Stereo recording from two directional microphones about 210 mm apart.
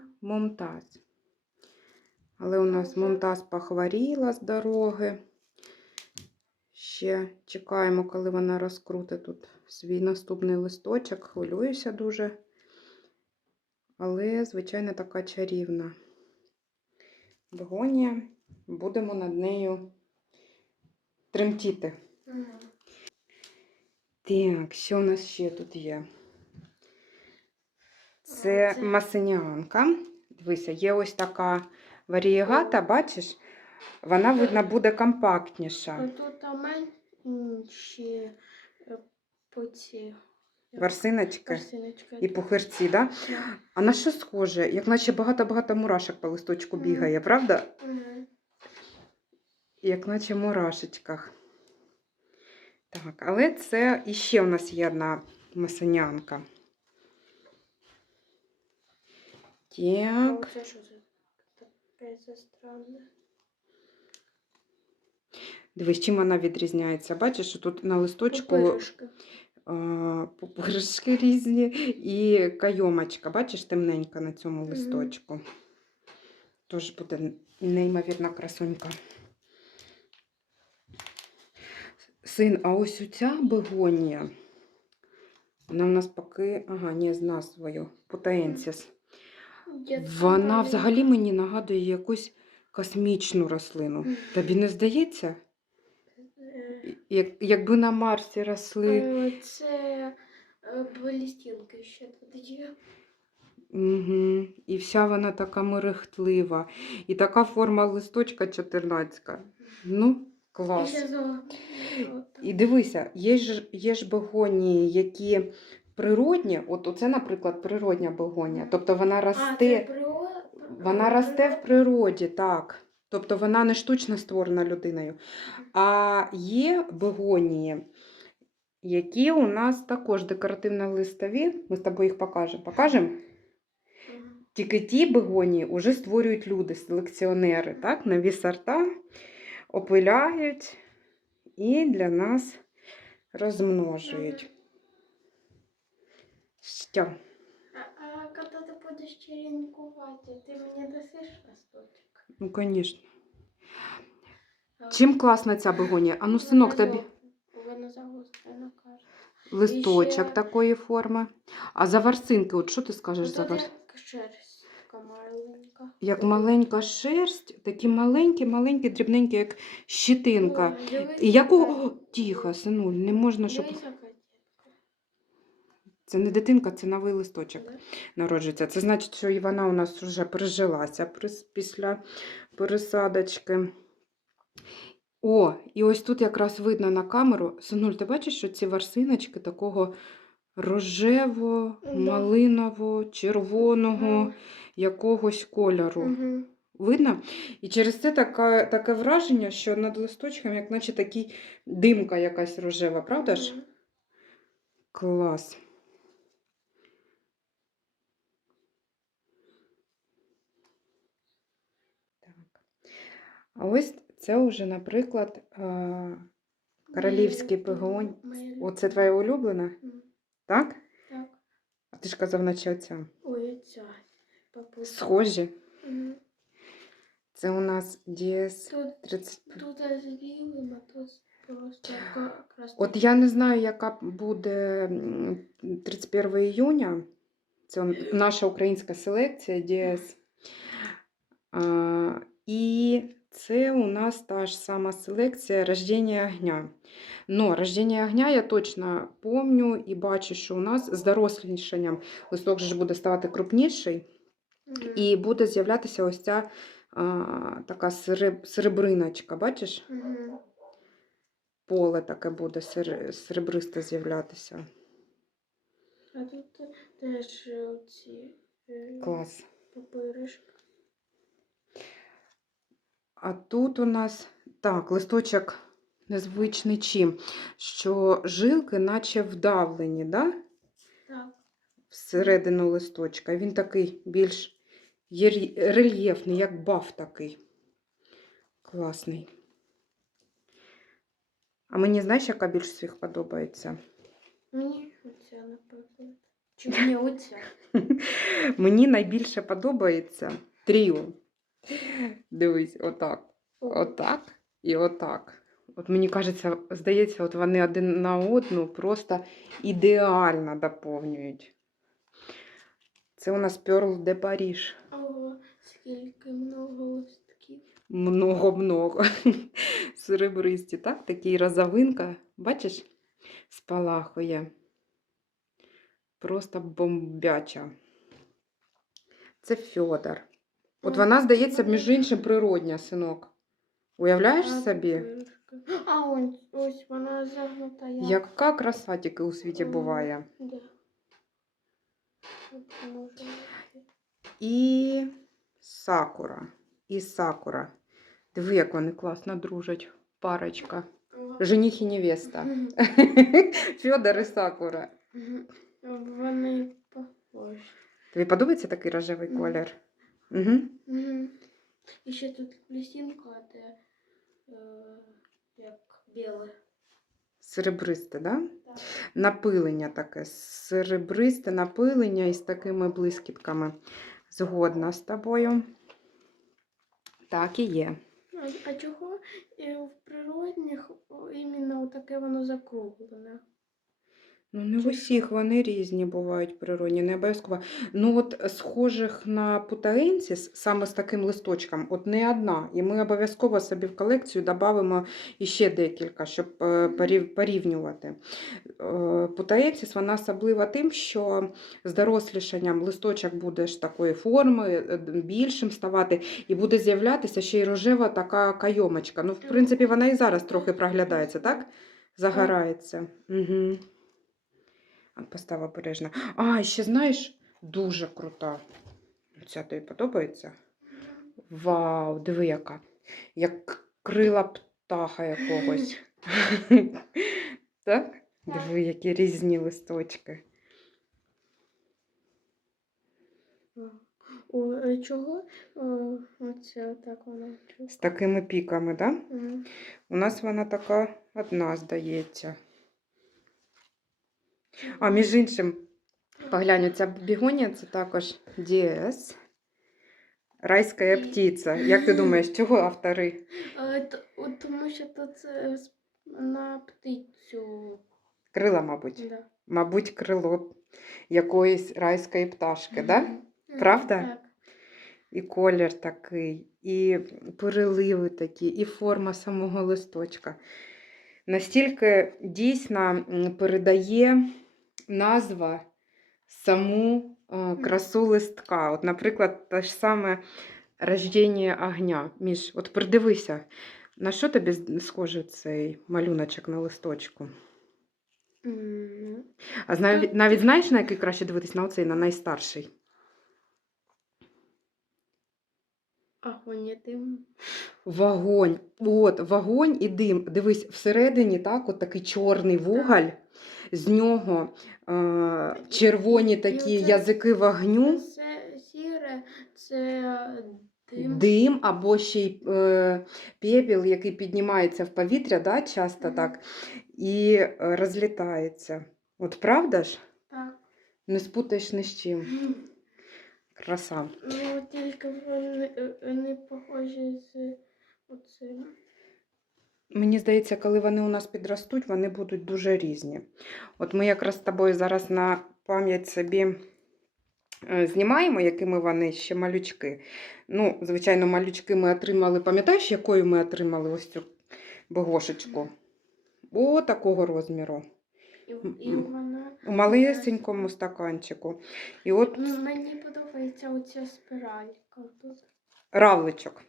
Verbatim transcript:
Момтаз. Але у нас Момтаз похворіла з дороги. Ще чекаємо, коли вона розкрутить тут свій наступний листочок. Хвилююся дуже. Але, звичайно, така чарівна бегонія. Будемо над нею тремтіти. Угу. Так, що у нас ще тут є? Це масиніанка. Дивися, є ось така варієгата, бачиш? Вона, видно, буде компактніша. Тут менші поці. Ворсиночки і пухирці, да? Yeah. А на що схоже? Як наче багато-багато мурашок по листочку бігає, mm. правда? Mm. Як наче в мурашечках. Так, але це іще у нас є одна масинянка. Так. Це що це? Таке це странне. Дивись, чим вона відрізняється. Бачиш, що тут на листочку пупиришки, пупиришки різні і кайомочка. Бачиш, темненька на цьому листочку. Mm-hmm. Тож буде неймовірна красунька. Син, а ось оця бегонія, вона в нас поки, ага, не з назвою, Потаенсіс. Вона взагалі мені нагадує якусь космічну рослину. Тобі не здається? Як, якби на Марсі росли... Це балістинки ще тут є. Угу. І вся вона така мерехтлива. І така форма листочка чотирнацька. Ну, клас. І дивися, є ж, є ж бегонії, які природні. От оце, наприклад, природня бегонія. Тобто вона росте, а, вона росте в природі, так. Тобто вона не штучно створена людиною. А є бегонії, які у нас також декоративно-листові. Ми з тобою їх покажемо. Покажемо? Тільки ті бегонії вже створюють люди, селекціонери. Так? Нові сорта опиляють і для нас розмножують. Що? А, а коли ти будеш черенкувати, ти мені дасиш листочок? Ну, звісно. Чим класна ця бегонія? А ну, синок, тобі... Вона загострена, каже. Листочок ще... такої форми. А за ворсинки, от що ти скажеш за ворсинки? Як шерсть, така маленька. Як маленька шерсть, такі маленькі-маленькі, дрібненькі, як щитинка. Ой, дивись, і якого... Тихо, синуль, не можна, щоб... Дивись, це не дитинка, це новий листочок народжується. Це значить, що і вона у нас вже прижилася після пересадочки. О, і ось тут якраз видно на камеру. Синуль, ти бачиш, що ці ворсиночки такого рожево, малиново, червоного, угу. якогось кольору. Угу. Видно? І через це таке, таке враження, що над листочком, як наче такий димка якась рожева, правда ж? Угу. Клас. А ось це вже, наприклад, королівський пегоній. Оце твоя улюблена? Mm. Так? Так. А ти ж казав, наче оця. Ой, оця. Схожі. Mm. Це у нас ді ес тридцять. Тут з білим, а тут просто красний. От я не знаю, яка буде тридцять першого іюня. Це наша українська селекція ді ес. А, і це у нас та ж сама селекція «Рождення огня». Но «Рождення огня» я точно пам'ятаю і бачу, що у нас з дорослішанням листок ж буде ставати крупніший. Mm-hmm. І буде з'являтися ось ця а, така сереб, серебриночка, бачиш? Mm-hmm. Поле таке буде серебристе з'являтися. А тут теж оці клас. Папиришки. А тут у нас, так, листочок незвичний чим, що жилки наче вдавлені, да? Так? Всередину листочка. Він такий більш рельєфний, як баф такий. Класний. А мені, знаєш, яка більш всіх подобається? Мені оця, наприклад. Чи мені оця? Мені найбільше подобається тріо. Дивись, отак. Отак і отак. От мені кажеться, здається, от вони один на одну просто ідеально доповнюють. Це у нас Pearl de Paris. Ого, скільки много листків. Много-много. Серебристі, так? Такий розовинка, бачиш, спалахує. Просто бомбяча. Це Фьодор. От вона, здається, між іншим, природня, синок. Уявляєш а, собі? А ось, ось вона загнута. Як... Яка краса тільки у світі буває. Да. І Сакура. І Сакура. Диви, як вони класно дружать. Парочка. Жених і невеста. Фьодор і Сакура. Вони похожі. Тобі подобається такий рожевий колір? Угу. Угу. І ще тут пластинка, де е, як біле. Серебристе, да? Так? Напилення таке. Серебристе напилення із такими блискітками. Згодна з тобою. Так і є. А, а чого в природних іменно таке воно закруглене? Ну, не в усіх, вони різні бувають природні, не обов'язково. Ну, от схожих на путаенсіс, саме з таким листочком, от не одна. І ми обов'язково собі в колекцію додамо іще декілька, щоб порівнювати. Путаенсіс, вона особлива тим, що з дорослішанням листочок буде ж такої форми, більшим ставати, і буде з'являтися ще й рожева така кайомочка. Ну, в принципі, вона і зараз трохи проглядається, так? Загорається. Угу. Постава обережна. А, ще, знаєш, дуже крута. Ця тобі подобається? Вау, диви яка. Як крила птаха якогось. Так? Диви, які різні листочки. О, чого? О, оце так вона. З такими піками, так? Да? Угу. У нас вона така одна, здається. А, між іншим, поглянь, ця бігонія, це також ді ес. Райська птиця. Як ти думаєш, чого автори? Тому що тут на птицю. Крила, мабуть. Да. Мабуть, крило якоїсь райської пташки, так? Да? Правда? Так. І колір такий, і переливи такі, і форма самого листочка. Настільки дійсно передає назва саму о, красу листка. От, наприклад, те ж саме рождення огня. Міш, от придивися, на що тобі схожий цей малюночок на листочку? Mm. А навіть, навіть знаєш, на який краще дивитись? На оцей, на найстарший. Огонь і дим. Вогонь. От, вогонь і дим. Дивись, всередині, так, от такий чорний вуголь. З нього е, червоні такі це, язики вогню. Це сіре, це дим. Дим, або ще й е, пепел, який піднімається в повітря, да, часто mm-hmm. так, і е, розлітається. От правда ж? Так. Не спутаєш ні з чим. Mm-hmm. Краса. Ну, тільки вони, вони похожі з оцим. Мені здається, коли вони у нас підростуть, вони будуть дуже різні. От ми якраз з тобою зараз на пам'ять собі знімаємо, якими вони ще малючки. Ну, звичайно, малючки ми отримали, пам'ятаєш, якою ми отримали ось цю бегошечку? О, такого розміру. І, і вона... У малесенькому стаканчику. І от... Мені подобається оця спиралька. Равличок.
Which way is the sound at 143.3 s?
20° left (ahead or behind).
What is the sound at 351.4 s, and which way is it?
A woman's voice, 20° left (ahead or behind).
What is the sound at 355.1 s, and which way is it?
Speech, 60° left (ahead or behind).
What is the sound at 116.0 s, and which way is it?
Speech, 25° left (ahead or behind).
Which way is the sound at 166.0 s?
20° left (ahead or behind).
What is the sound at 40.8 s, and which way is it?
Speech, 10° left (ahead or behind).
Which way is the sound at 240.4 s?
20° left (ahead or behind).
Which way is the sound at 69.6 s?
30° left (ahead or behind).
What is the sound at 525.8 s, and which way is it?
Speech, 50° left (ahead or behind).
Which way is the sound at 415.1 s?
20° left (ahead or behind).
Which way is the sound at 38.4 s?
50° left (ahead or behind).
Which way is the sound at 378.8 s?
55° left (ahead or behind).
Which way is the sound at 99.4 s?
55° left (ahead or behind).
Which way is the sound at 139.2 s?
5° left (ahead or behind).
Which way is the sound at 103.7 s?
30° left (ahead or behind).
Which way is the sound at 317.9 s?
30° left (ahead or behind).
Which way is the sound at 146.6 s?
45° left (ahead or behind).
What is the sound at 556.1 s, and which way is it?
Speech, 5° left (ahead or behind).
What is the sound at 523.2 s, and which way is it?
Sniff, 10° left (ahead or behind).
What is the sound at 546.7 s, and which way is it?
Speech, 35° left (ahead or behind).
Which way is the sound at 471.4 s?
5° right (ahead or behind).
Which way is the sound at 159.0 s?
20° left (ahead or behind).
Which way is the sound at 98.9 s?
30° left (ahead or behind).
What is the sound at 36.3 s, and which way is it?
Speech, 50° left (ahead or behind).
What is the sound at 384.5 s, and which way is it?
Speech, 35° left (ahead or behind).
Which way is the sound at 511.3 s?
20° left (ahead or behind).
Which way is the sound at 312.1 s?
5° left (ahead or behind).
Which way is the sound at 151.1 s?
55° left (ahead or behind).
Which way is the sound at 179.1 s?
15° left (ahead or behind).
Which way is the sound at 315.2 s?
50° left (ahead or behind).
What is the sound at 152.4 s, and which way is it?
Speech, 35° left (ahead or behind).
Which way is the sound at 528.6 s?
55° left (ahead or behind).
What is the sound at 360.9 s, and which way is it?
Speech, 55° left (ahead or behind).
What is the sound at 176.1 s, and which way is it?
Speech, 30° left (ahead or behind).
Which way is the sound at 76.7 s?
30° left (ahead or behind).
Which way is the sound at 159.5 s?
20° left (ahead or behind).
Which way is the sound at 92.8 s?
30° left (ahead or behind).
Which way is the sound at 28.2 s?
10° left (ahead or behind).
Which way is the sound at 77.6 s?
45° left (ahead or behind).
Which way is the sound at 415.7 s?
5° left (ahead or behind).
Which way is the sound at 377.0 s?
25° left (ahead or behind).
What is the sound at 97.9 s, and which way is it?
Speech, 10° left (ahead or behind).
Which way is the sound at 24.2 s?
30° left (ahead or behind).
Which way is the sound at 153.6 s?
35° left (ahead or behind).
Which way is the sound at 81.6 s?
50° left (ahead or behind).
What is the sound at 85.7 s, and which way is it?
Speech, 40° left (ahead or behind).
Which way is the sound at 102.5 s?
55° left (ahead or behind).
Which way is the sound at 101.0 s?
55° left (ahead or behind).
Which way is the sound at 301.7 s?
25° left (ahead or behind).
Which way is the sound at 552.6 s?
60° left (ahead or behind).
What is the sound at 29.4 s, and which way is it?
Speech, 35° right (ahead or behind).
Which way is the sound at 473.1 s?
20° left (ahead or behind).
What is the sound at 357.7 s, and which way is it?
A woman's voice, 15° left (ahead or behind).